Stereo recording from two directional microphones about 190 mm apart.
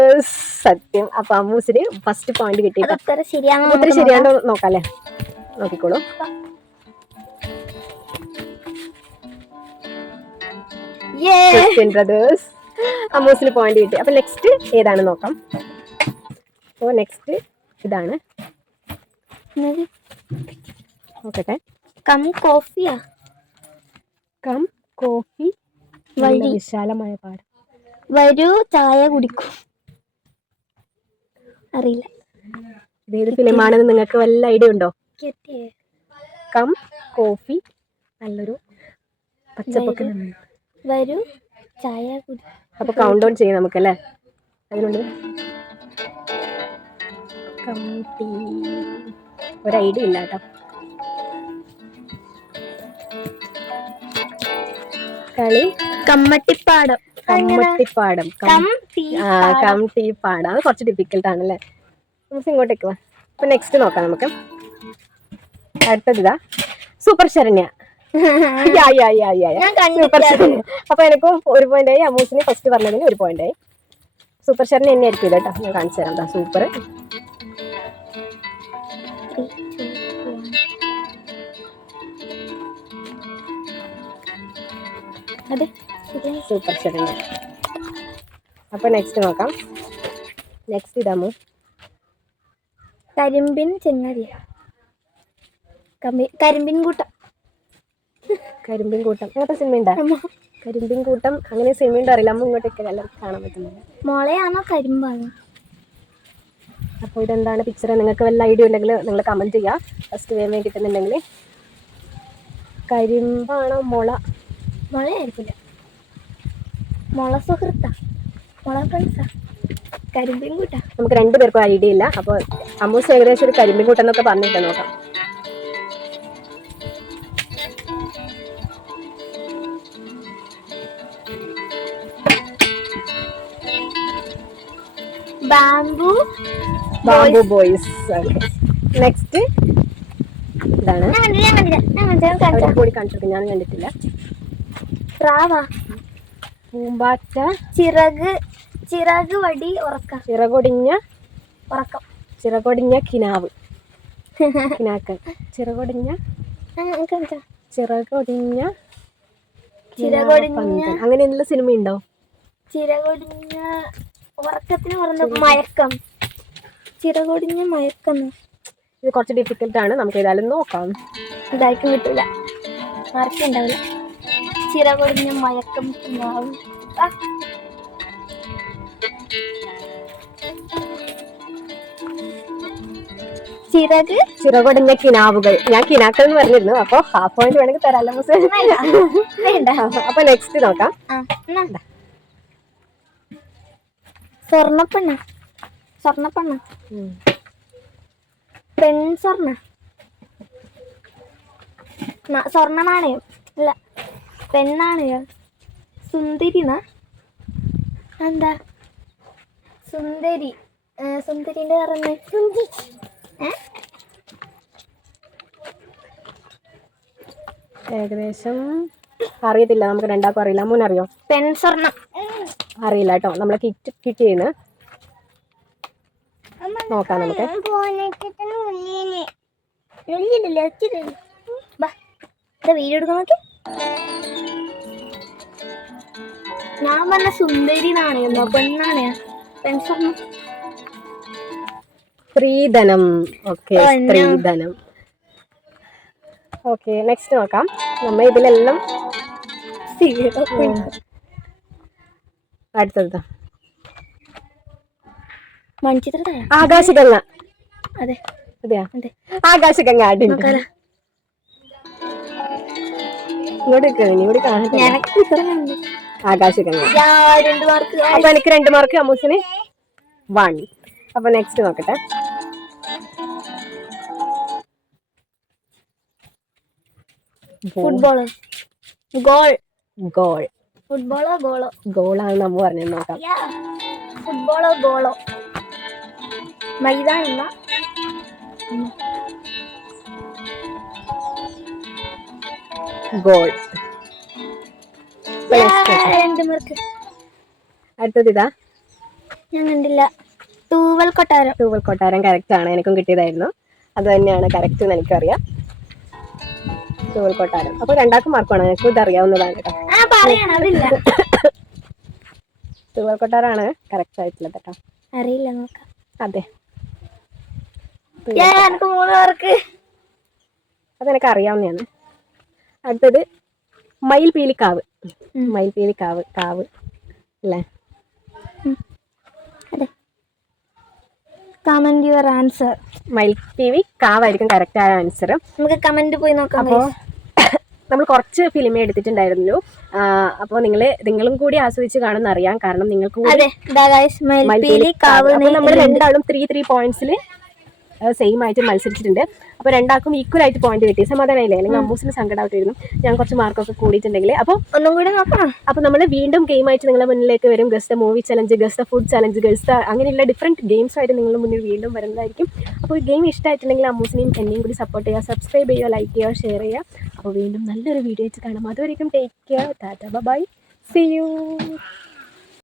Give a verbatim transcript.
സത്യം. അപ്പൊ അമ്മൂസിന് first point കിട്ടി. ഉത്തരം ശരിയാണോ നോക്കാല്ലേ? നോക്കിക്കോളൂ. ബ്രദേഴ്സ് അമ്മൂസിന് പോയിന്റ് കിട്ടി. അപ്പൊ നെക്സ്റ്റ് ഏതാണ് നോക്കാം. ഓ നെക്സ്റ്റ് ഇതാണ് നോക്കട്ടെ. കം കോഫിയാ? കം കോഫി വിശാലമായ പാഠം. വരൂ ചായ കുടിക്കും. അറിയില്ല ഏത് ഫിലിമാണെന്ന് നിങ്ങൾക്ക് വല്ല ഐഡിയ ഉണ്ടോ? കം കോഫി നല്ലൊരു പച്ചപ്പൊക്കെ. വരൂ ചായ കുടി. അപ്പൊ കൗണ്ട് ഡൗൺ ചെയ്യാം നമുക്കല്ലേ. അതിനുണ്ട് ഒരു ഐഡിയ ഇല്ല കേട്ടോ. കളി കമ്മട്ടിപ്പാടം. കമ്മട്ടിപ്പാടം കം ടീ പാടം. അത് കുറച്ച് ഡിഫിക്കൽട്ട് ആണല്ലേ. നമുക്ക് ഇങ്ങോട്ടേക്ക് വാ. അപ്പൊ നെക്സ്റ്റ് നോക്കാം നമുക്ക്. അടുത്തതാ സൂപ്പർ ശരണ്യ. സൂപ്പർ ശരണ്യ. അപ്പൊ എനിക്കും ഒരു പോയിന്റ് ആയി. അമ്മൂസിന് ഫസ്റ്റ് പറഞ്ഞതിന് ഒരു പോയിന്റ് ആയി. സൂപ്പർ ശരണ്യ എന്നെ ആയിരിക്കും കേട്ടോ. ഞാൻ കാണിച്ചു തരാം. സൂപ്പർ അതെ സൂപ്പർ ശരണ്യ. അപ്പൊ നെക്സ്റ്റ് നോക്കാം. നെക്സ്റ്റ് ഇതാമോ കരിമ്പിൻ ചെങ്ങാതി. കരിമ്പിൻ കൂട്ടം. കരിമ്പിൻ കൂട്ടം അങ്ങനത്തെ സിനിമ ഉണ്ടാ? കരിമ്പിൻ കൂട്ടം അങ്ങനെ സിനിമ ഉണ്ടോ അറിയില്ല. അമ്മ ഇങ്ങോട്ടേക്ക് എല്ലാവർക്കും കാണാൻ പറ്റുന്നില്ല. മുളയാണോ കരിമ്പാണോ? അപ്പോൾ ഇതെന്താണ് പിക്ചർ? നിങ്ങൾക്ക് വല്ല ഐഡിയ ഉണ്ടെങ്കിൽ നിങ്ങൾ കമൻറ്റ് ചെയ്യുക. ഫസ്റ്റ് വേഗം വേണ്ടി കിട്ടുന്നുണ്ടെങ്കിൽ. കരിമ്പാണോ മുള? മുളയായിരിക്കില്ല. മുള സുഹൃത്ത മുള ഫ്രണ്ട്സാ. കരിമ്പിൻ കൂട്ട. നമുക്ക് രണ്ടുപേർക്കും ഐഡിയ ഇല്ല. അപ്പോൾ അമ്മൂസ് ഏകദേശം ഒരു കരിമ്പിൻ കൂട്ടം എന്നൊക്കെ പറഞ്ഞിട്ട് നോക്കാം. Bamboo bamboo boys. നെക്സ്റ്റ് ഇതാണ്. കൂടി കാണിച്ചിട്ട് ഞാൻ കണ്ടിട്ടില്ല. പ്രാവ. പൂമ്പാറ്റ. ചിറക് ചിറക് വടി ഉറക്കം. ചിറകൊടിഞ്ഞ ഉറക്കം. ചിറകൊടിഞ്ഞ കിനാവ്. കിനാക്കൻ. ചിറകൊടിഞ്ഞ ചിറകൊടിഞ്ഞ ചിറകൊടിഞ്ഞ അങ്ങനെ എന്നുള്ള സിനിമ ഉണ്ടോ? ചിറകൊടിഞ്ഞ ഉറക്കത്തിന് പറഞ്ഞ മയക്കം. ചിറകൊടിഞ്ഞ മയക്കം. ഇത് കുറച്ച് ഡിഫിക്കൽട്ട് ആണ്. നമുക്ക് ഏതായാലും നോക്കാം. ഇതായിരിക്കും കിട്ടില്ല. മാർക്ക് ഉണ്ടാവില്ല. ചിറകൊടിഞ്ഞ മയക്കം കിനാവ്. ചിറക് ചിറകൊടിഞ്ഞ കിനാവുകൾ. ഞാൻ കിനാക്കൾ എന്ന് പറഞ്ഞിരുന്നു. അപ്പൊ ഹാഫ് പോയിന്റ് വേണമെങ്കിൽ തരാമല്ലോ. അപ്പൊ നെക്സ്റ്റ് നോക്കാം. സ്വർണ്ണപ്പെണ്ണ സ്വർണ്ണപ്പെണ്ണ പെൺ സ്വർണ്ണ സ്വർണ്ണ നാണയം അല്ല പെണ്ണാണയോ? സുന്ദരിന എന്താ സുന്ദരി സുന്ദരിന്റെ പറഞ്ഞ ഏകദേശം അറിയത്തില്ല, നമുക്ക് രണ്ടാൾക്കും അറിയില്ല. മുന്നറിയോ? പെൺ സ്വർണം അറിയില്ല കേട്ടോ. നമ്മളെ കിറ്റ് കിറ്റ് ചെയ്യുന്നു നോക്കാം നമുക്ക്. വീഡിയോ എടുക്കാൻ നോക്കി. ഞാൻ പറഞ്ഞ സുന്ദരി നാണയോ പെണ്ണാണയോ? പെൺ സ്വർണം സ്ത്രീധനം. ഓക്കെ, സ്ത്രീധനം. ഓക്കെ, നെക്സ്റ്റ് നോക്കാം. നമ്മ ഇതിലെല്ലാം അടുത്തത് ആകാശഗംഗ. അതെ അതെയാ, ആകാശഗംഗ. ഇങ്ങോട്ട് ഇവിടെ കാണട്ടെ. ആകാശഗംഗ. അപ്പൊ എനിക്ക് രണ്ട് മാർക്ക്, അമ്മൂസിന് വൺ. അപ്പൊ നെക്സ്റ്റ് നോക്കട്ടെ. ഫുട്ബോളോ ഗോൾ? ഗോൾ. ഫുട്ബോളോ ഗോളോ? ഗോളാണ് നമ്മൾ പറഞ്ഞത്. നോക്കാം. ഫുട്ബോളോ ഗോളോ? മൈതാനം. ഗോൾ. അടുത്തത് ഇതാ, ഞാൻ കണ്ടില്ല. തൂവൽ കൊട്ടാരം. തൂവൽ കൊട്ടാരം കറക്റ്റ് ആണ്, എനിക്കും കിട്ടിയതായിരുന്നു. അത് തന്നെയാണ് കറക്റ്റ് എന്ന് എനിക്കറിയാം. തൂവൽ കൊട്ടാരം. അപ്പൊ രണ്ടാൾക്കും മാർക്കാണ്, എനിക്ക് ഇത് അറിയാവുന്നതാണ് കേട്ടോ. തൂവൽ കൊട്ടാരാണ് കറക്റ്റ് ആയിട്ടുള്ളത് കേട്ടോ. അറിയില്ല, നോക്കാം. അതെ, അതെനിക്ക് അറിയാവുന്നതാണ്. അടുത്തത് മയിൽപീലിക്കാവ്. മയിൽപീലിക്കാവ് കാവ് അല്ലേ? Comment your answer. മയിൽപീലി കാവായിരിക്കും കറക്റ്റ് ആയ ആൻസർ. നമുക്ക് കമന്റ് പോയി നോക്കാം. അപ്പോൾ നമ്മൾ കുറച്ച് ഫിലിമേ എടുത്തിട്ടുണ്ടായിരുന്നു. അപ്പോൾ നിങ്ങൾ നിങ്ങളും കൂടി ആസ്വദിച്ച് കാണുന്ന അറിയാം, കാരണം നിങ്ങൾക്ക് നമ്മൾ രണ്ടാളും ത്രീ ത്രീ പോയിന്റ്സിൽ സെയിം ആയിട്ട് മത്സരിച്ചിട്ടുണ്ട്. അപ്പോൾ രണ്ടാൾക്കും ഈക്വൽ ആയിട്ട് പോയിന്റ് കിട്ടി. സമാധാനമില്ലേ? അല്ലെങ്കിൽ അമ്മൂസിന് സങ്കടമായിട്ടായിരുന്നു ഞാൻ കുറച്ച് മാർക്കൊക്കെ കൂടിയിട്ടുണ്ടെങ്കിൽ. അപ്പോൾ ഒന്നും കൂടി നോക്കണം. അപ്പോൾ നമ്മൾ വീണ്ടും ഗെയിമായിട്ട് നിങ്ങളുടെ മുന്നിലേക്ക് വരും. Guest movie challenge, guest food challenge, guest അങ്ങനെയുള്ള ഡിഫറെൻറ്റ് ഗെയിംസായിട്ട് നിങ്ങളുടെ മുന്നിൽ വീണ്ടും വരുന്നതായിരിക്കും. അപ്പോൾ ഈ ഗെയിം ഇഷ്ടമായിട്ടുണ്ടെങ്കിൽ അമ്മൂസിനെയും എന്നെയും കൂടി സപ്പോർട്ട് ചെയ്യുക, സബ്സ്ക്രൈബ് ചെയ്യുക, ലൈക്ക് ചെയ്യുക, ഷെയർ ചെയ്യുക. അപ്പോൾ വീണ്ടും നല്ലൊരു വീഡിയോ ആയിട്ട് കാണാം. അതുവരെയും take care, Tata, by, see you.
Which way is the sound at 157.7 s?
15° right (ahead or behind).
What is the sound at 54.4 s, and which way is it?
Music, 20° left (ahead or behind).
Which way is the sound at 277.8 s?
30° left (ahead or behind).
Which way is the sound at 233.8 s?
20° left (ahead or behind).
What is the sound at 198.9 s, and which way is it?
Speech, 20° left (ahead or behind).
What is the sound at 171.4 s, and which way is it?
Music, 20° left (ahead or behind).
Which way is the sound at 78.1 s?
25° left (ahead or behind).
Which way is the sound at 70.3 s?
10° right (ahead or behind).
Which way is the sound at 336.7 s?
5° right (ahead or behind).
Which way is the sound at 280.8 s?
20° left (ahead or behind).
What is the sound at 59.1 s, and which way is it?
A woman's voice, 10° right (ahead or behind).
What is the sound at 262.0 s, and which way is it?
Music, 10° left (ahead or behind).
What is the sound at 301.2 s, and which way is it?
Speech, 35° left (ahead or behind).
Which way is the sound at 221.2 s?
25° left (ahead or behind).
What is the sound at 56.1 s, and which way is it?
Speech, 60° left (ahead or behind).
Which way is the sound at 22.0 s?
50° left (ahead or behind).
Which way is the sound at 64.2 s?
10° left (ahead or behind).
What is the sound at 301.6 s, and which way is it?
Speech, 10° right (ahead or behind).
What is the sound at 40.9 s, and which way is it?
Speech, 25° left (ahead or behind).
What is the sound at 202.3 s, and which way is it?
Speech, 20° left (ahead or behind).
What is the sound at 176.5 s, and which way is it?
Music, 20° left (ahead or behind).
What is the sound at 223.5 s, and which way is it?
Speech, 10° right (ahead or behind).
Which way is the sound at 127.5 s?
25° left (ahead or behind).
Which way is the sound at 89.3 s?
5° left (ahead or behind).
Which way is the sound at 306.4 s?
20° left (ahead or behind).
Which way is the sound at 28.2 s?
40° left (ahead or behind).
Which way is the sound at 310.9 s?
10° right (ahead or behind).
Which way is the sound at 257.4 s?
35° left (ahead or behind).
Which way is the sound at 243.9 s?
55° left (ahead or behind).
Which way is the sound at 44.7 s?
15° left (ahead or behind).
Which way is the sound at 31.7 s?
40° left (ahead or behind).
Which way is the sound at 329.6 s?
35° left (ahead or behind).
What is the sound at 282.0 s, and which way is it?
Speech, 15° right (ahead or behind).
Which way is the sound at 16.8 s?
10° right (ahead or behind).